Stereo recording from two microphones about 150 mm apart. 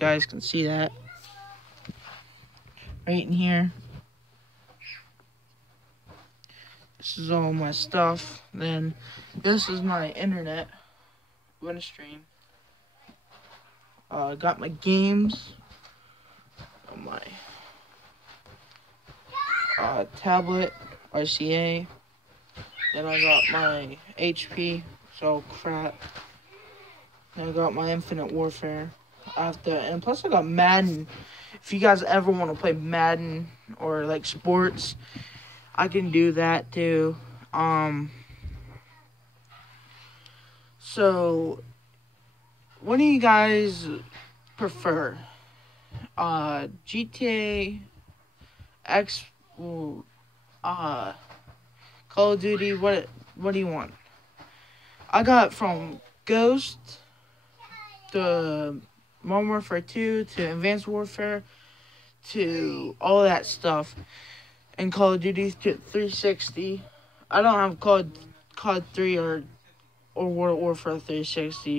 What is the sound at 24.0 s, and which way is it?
Speech, 45° right (ahead or behind).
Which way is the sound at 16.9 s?
55° right (ahead or behind).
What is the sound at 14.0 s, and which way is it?
Speech, 35° right (ahead or behind).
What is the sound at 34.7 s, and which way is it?
Speech, centre (ahead or behind).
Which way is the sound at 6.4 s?
55° right (ahead or behind).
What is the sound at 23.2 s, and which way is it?
Speech, 40° right (ahead or behind).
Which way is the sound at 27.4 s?
50° right (ahead or behind).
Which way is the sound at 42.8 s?
Centre (ahead or behind).